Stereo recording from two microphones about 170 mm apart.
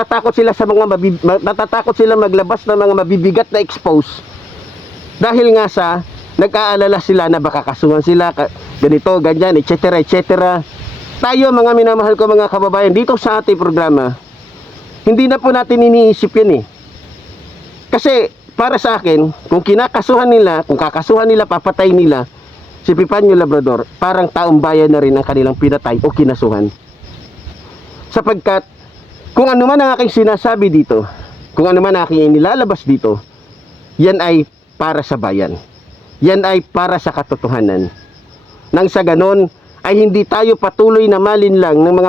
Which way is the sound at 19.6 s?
5° left (ahead or behind).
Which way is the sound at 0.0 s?
5° left (ahead or behind).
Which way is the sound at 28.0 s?
5° left (ahead or behind).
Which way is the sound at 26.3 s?
15° left (ahead or behind).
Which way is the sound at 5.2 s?
5° left (ahead or behind).